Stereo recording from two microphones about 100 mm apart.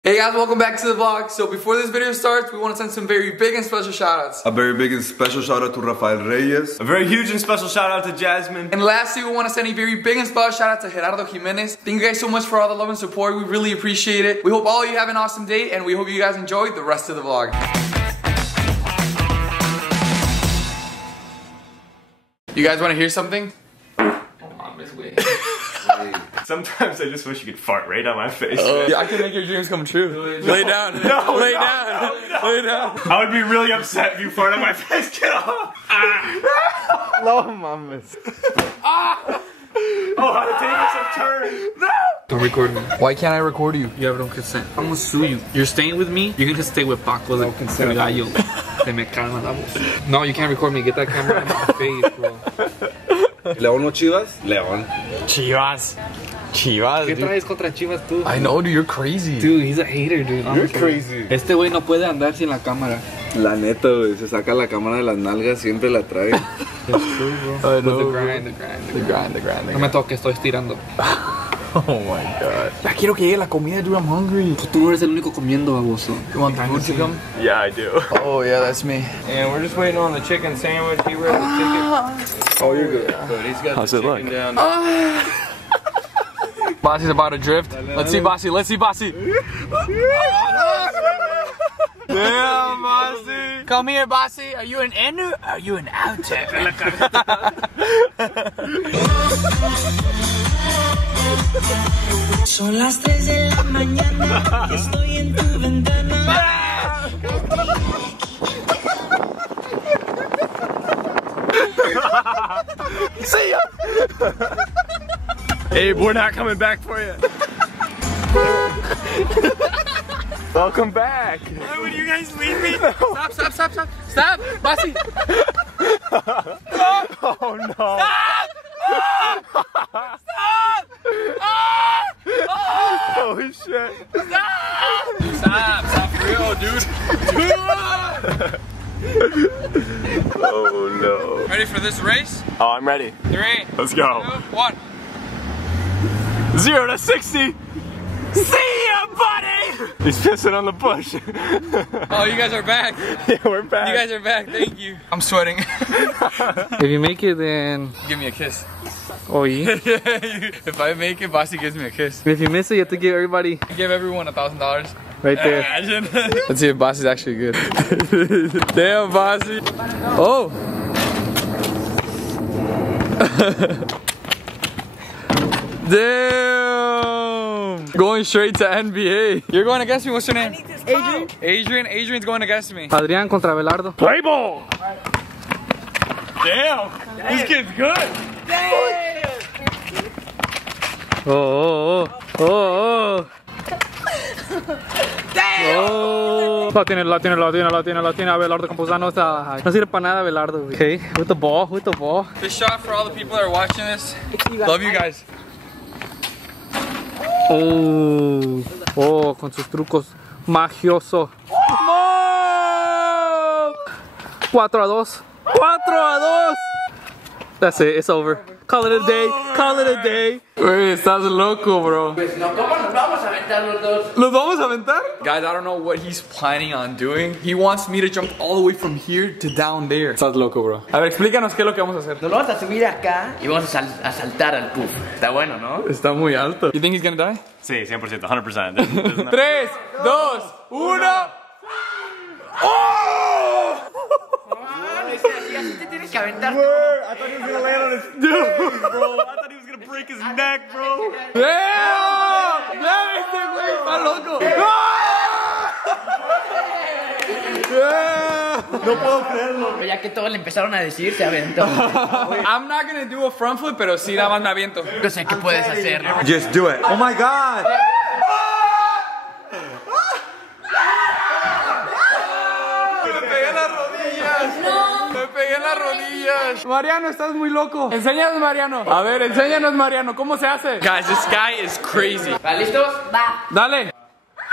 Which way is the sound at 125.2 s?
45° left (ahead or behind).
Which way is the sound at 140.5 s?
30° left (ahead or behind).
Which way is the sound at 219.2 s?
35° right (ahead or behind).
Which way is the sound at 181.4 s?
15° left (ahead or behind).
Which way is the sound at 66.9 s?
30° right (ahead or behind).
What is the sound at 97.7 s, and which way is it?
Speech, 45° right (ahead or behind).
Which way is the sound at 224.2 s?
5° right (ahead or behind).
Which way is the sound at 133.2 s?
45° left (ahead or behind).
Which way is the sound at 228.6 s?
35° right (ahead or behind).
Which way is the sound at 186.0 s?
10° left (ahead or behind).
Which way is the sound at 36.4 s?
30° left (ahead or behind).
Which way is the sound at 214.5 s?
Centre (ahead or behind).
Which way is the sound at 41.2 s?
15° left (ahead or behind).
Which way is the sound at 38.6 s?
20° left (ahead or behind).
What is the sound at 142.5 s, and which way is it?
Speech, 25° left (ahead or behind).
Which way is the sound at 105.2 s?
70° right (ahead or behind).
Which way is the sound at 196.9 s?
5° right (ahead or behind).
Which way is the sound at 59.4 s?
25° right (ahead or behind).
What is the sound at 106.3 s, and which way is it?
Music, 15° left (ahead or behind).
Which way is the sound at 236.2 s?
Centre (ahead or behind).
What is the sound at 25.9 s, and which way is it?
Speech, 15° right (ahead or behind).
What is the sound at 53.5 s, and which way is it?
Speech, 20° left (ahead or behind).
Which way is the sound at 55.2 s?
20° right (ahead or behind).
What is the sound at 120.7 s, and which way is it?
Speech, 40° left (ahead or behind).